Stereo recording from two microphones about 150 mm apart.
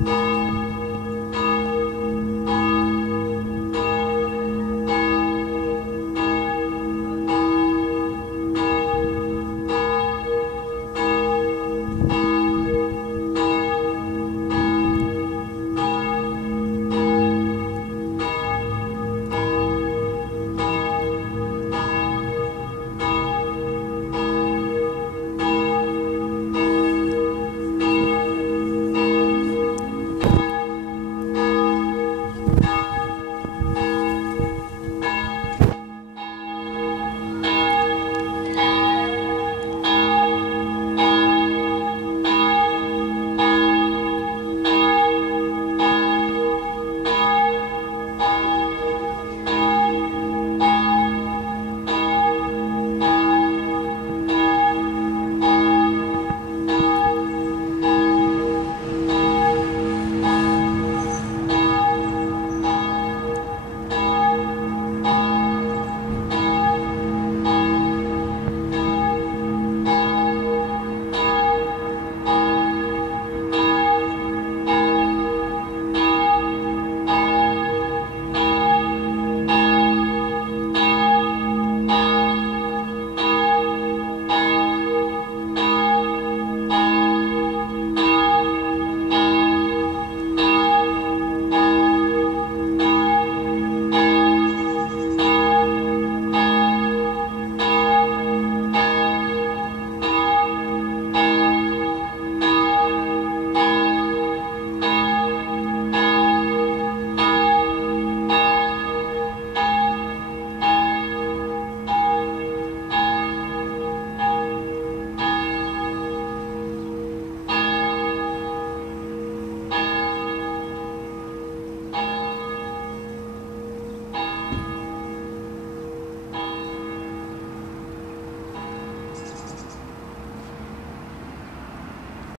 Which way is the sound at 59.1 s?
35° left (ahead or behind).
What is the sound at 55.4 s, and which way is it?
Church bell, 40° left (ahead or behind).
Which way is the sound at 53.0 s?
40° left (ahead or behind).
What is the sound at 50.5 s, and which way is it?
Church bell, 40° left (ahead or behind).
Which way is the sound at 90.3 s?
30° left (ahead or behind).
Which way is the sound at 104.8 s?
30° left (ahead or behind).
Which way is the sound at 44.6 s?
35° left (ahead or behind).